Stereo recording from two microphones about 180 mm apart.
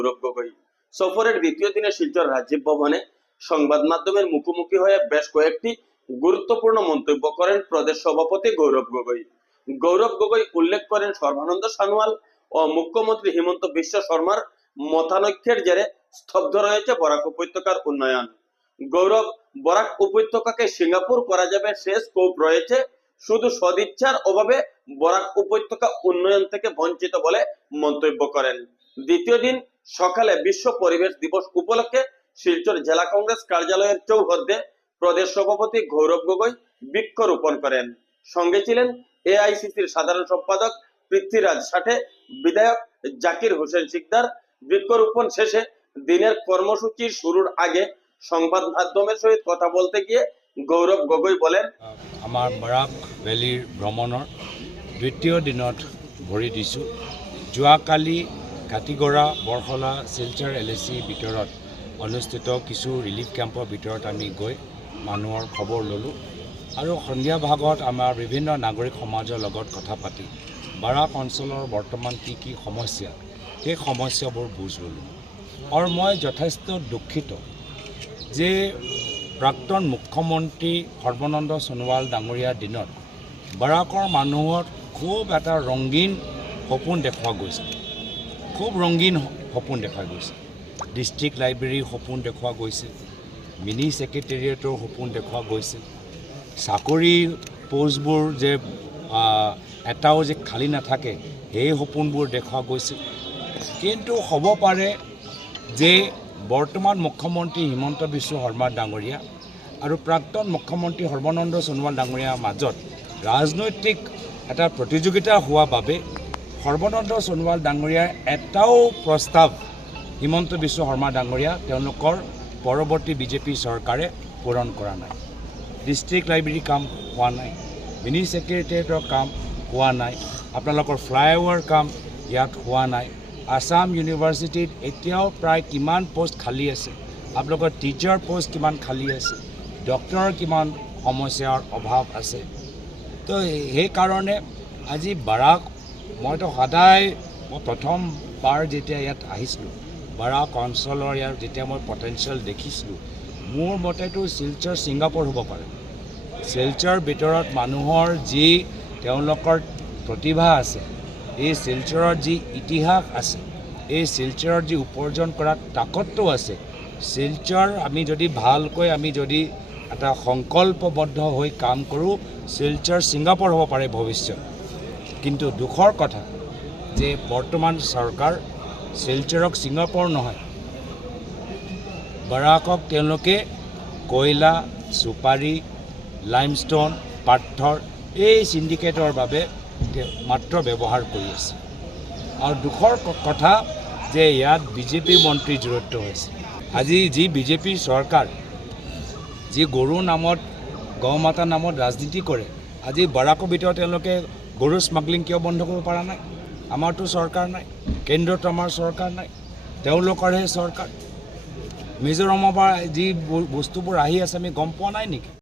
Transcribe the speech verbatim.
সৌরভ গগৈ সফরের দ্বিতীয় দিনে শিলচর রাজীব ভবনে সংবাদ মাধ্যমের মুখোমুখি হয়ে বেশ কয়েকটি গুরুত্বপূর্ণ মন্তব্য করেন প্রদেশ সভাপতি গৌরব গগৈ। গৌরব গগৈ উল্লেখ করেন সর্বানন্দ সানোয়াল ও মুখ্যমন্ত্রী হিমন্ত বিশ্ব শর্মার মতানৈক্যের জেরে স্তব্ধ রয়েছে বরাক উপত্যকার উন্নয়ন। গৌরব বরাক উপত্যকাকে সিঙ্গাপুর করা যাবে সে স্কোপ রয়েছে, শুধু সদিচ্ছার অভাবে বরাক উপত্যকা উন্নয়ন থেকে বঞ্চিত বলে মন্তব্য করেন। দ্বিতীয় দিন সকালে বিশ্ব পরিবেশ দিবস উপলক্ষে শিলচর জেলা কংগ্রেস কার্যালয়ের চৌহদ্দে প্রদেশ সভাপতি গৌরব গগৈ বৃক্ষরোপণ করেন। সঙ্গে ছিলেন এআইসিসির সাধারণ সম্পাদক পৃথ্বীরাজ ষাটে, বিধায়ক জাকির হোসেন সিকদার। বৃক্ষরোপণ শেষে দিনের কর্মসূচি শুরুর আগে সংবাদ মাধ্যমের সহিত কথা বলতে গিয়ে গৌরব গগৈ বলেন, আমার বরাক ভ্যালির ভ্রমণের দ্বিতীয় দিনত ভরি দিছো। যোৱাকালি কাটিগড়া, বৰখলা, শিলচৰ এল এ চি ভিতৰত অনুষ্ঠিত কিছু ৰিলিফ কেম্পৰ ভিতৰত আমি গৈ মানুহৰ খবৰ ল'লোঁ আৰু সন্ধিয়া ভাগত আমাৰ বিভিন্ন নাগৰিক সমাজৰ লগত কথা পাতি বৰাক অঞ্চলৰ বৰ্তমান কি কি সমস্যা সেই সমস্যাবোৰ বুজ ল'লোঁ। আৰু মই যথেষ্ট দুখিত যে প্ৰাক্তন মুখ্যমন্ত্ৰী সৰ্বানন্দ সোণোৱাল ডাঙৰীয়াৰ দিনত বৰাকৰ মানুহৰ খুব এটা ৰঙীন সপোন দেখুওৱা গৈছিল, খুব ৰঙীন সপোন দেখা গৈছে। ডিষ্ট্ৰিক্ট লাইব্ৰেৰীৰ সপোন দেখুওৱা গৈছে, মিনি ছেক্ৰেটেৰিয়েটৰ সপোন দেখুওৱা গৈছে, চাকৰি পোষ্টবোৰ যে এটাও যে খালী নাথাকে সেই সপোনবোৰ দেখুওৱা গৈছে। কিন্তু হ'ব পাৰে যে বৰ্তমান মুখ্যমন্ত্ৰী হিমন্ত বিশ্ব শৰ্মা ডাঙৰীয়া আৰু প্ৰাক্তন মুখ্যমন্ত্ৰী সৰ্বানন্দ সোণোৱাল ডাঙৰীয়াৰ মাজত ৰাজনৈতিক এটা প্ৰতিযোগিতা হোৱা বাবে সৰ্বানন্দ সোণোৱাল ডাঙৰীয়াৰ এটাও প্ৰস্তাৱ হিমন্ত বিশ্ব শৰ্মা ডাঙৰীয়া তেওঁলোকৰ পৰৱৰ্তী বিজেপি চৰকাৰে পূৰণ কৰা নাই। ডিষ্ট্ৰিক্ট লাইব্ৰেৰী কাম হোৱা নাই, মিনি ছেক্ৰেটেৰিয়েটৰ কাম হোৱা নাই, আপোনালোকৰ ফ্লাইঅভাৰ কাম ইয়াত হোৱা নাই। আসাম ইউনিভাৰ্চিটিত এতিয়াও প্ৰায় কিমান পোষ্ট খালী আছে, আপোনালোকৰ টিচাৰ পোষ্ট কিমান খালী আছে, ডক্টৰৰ কিমান সমস্যাৰ অভাৱ আছে। তো সেইকাৰণে আজি বৰাক মইতো সদায় মই প্ৰথমবাৰ যেতিয়া ইয়াত আহিছিলোঁ বৰাক অঞ্চলৰ ইয়াৰ যেতিয়া মই পটেঞ্চিয়েল দেখিছিলোঁ, মোৰ মতেতো শিলচৰ ছিংগাপুৰ হ'ব পাৰে। শিলচৰ ভিতৰত মানুহৰ যি তেওঁলোকৰ প্ৰতিভা আছে, এই শিলচৰৰ যি ইতিহাস আছে, এই শিলচৰৰ যি উপাৰ্জন কৰাৰ তাকতটো আছে, শিলচৰ আমি যদি ভালকৈ আমি যদি এটা সংকল্পবদ্ধ হৈ কাম কৰোঁ, শিলচৰ ছিংগাপুৰ হ'ব পাৰে ভৱিষ্যত। কিন্তু দুখৰ কথা যে বৰ্তমান চৰকাৰ শিলচৰক ছিংগাপুৰ নহয়, বৰাকক তেওঁলোকে কয়লা, চুপাৰী, লাইমষ্টোন, পাথৰ এই চিণ্ডিকেটৰ বাবে মাত্ৰ ব্যৱহাৰ কৰি আছে। আৰু দুখৰ কথা যে ইয়াত বিজেপি মন্ত্ৰী জড়িত হৈছে। আজি যি বিজেপি চৰকাৰ যি গৰু নামত গৌ মাতা নামত ৰাজনীতি কৰে, আজি বৰাকৰ ভিতৰত তেওঁলোকে গৰু স্মাগলিং কিয় বন্ধ কৰিব পৰা নাই? আমাৰতো চৰকাৰ নাই, কেন্দ্ৰত আমাৰ চৰকাৰ নাই, তেওঁলোকৰহে চৰকাৰ। মিজোৰামৰ পৰা যি বস্তুবোৰ আহি আছে আমি গম পোৱা নাই নেকি?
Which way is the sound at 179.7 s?
Centre (ahead or behind).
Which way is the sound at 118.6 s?
5° right (ahead or behind).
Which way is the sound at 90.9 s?
5° left (ahead or behind).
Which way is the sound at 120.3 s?
5° left (ahead or behind).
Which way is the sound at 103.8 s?
Centre (ahead or behind).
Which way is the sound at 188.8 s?
5° left (ahead or behind).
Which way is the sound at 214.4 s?
Centre (ahead or behind).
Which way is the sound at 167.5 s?
Centre (ahead or behind).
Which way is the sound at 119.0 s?
5° left (ahead or behind).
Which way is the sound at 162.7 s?
5° left (ahead or behind).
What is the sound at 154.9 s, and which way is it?
Speech, centre (ahead or behind).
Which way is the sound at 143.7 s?
5° left (ahead or behind).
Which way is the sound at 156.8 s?
Centre (ahead or behind).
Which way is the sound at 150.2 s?
Centre (ahead or behind).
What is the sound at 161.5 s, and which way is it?
Speech, 35° left (ahead or behind).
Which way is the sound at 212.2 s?
Centre (ahead or behind).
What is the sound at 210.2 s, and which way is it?
Speech, 15° left (ahead or behind).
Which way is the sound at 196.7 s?
5° left (ahead or behind).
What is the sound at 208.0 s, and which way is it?
A man's voice, centre (ahead or behind).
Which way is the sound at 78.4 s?
5° left (ahead or behind).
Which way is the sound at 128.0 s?
10° left (ahead or behind).